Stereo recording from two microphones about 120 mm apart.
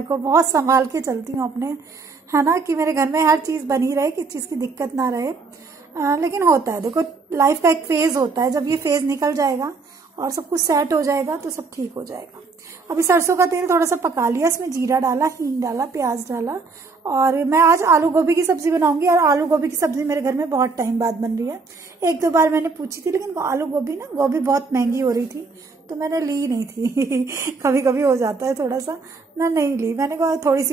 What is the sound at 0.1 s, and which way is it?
A woman's voice, 25° right (ahead or behind).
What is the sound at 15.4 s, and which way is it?
A woman's voice, 25° right (ahead or behind).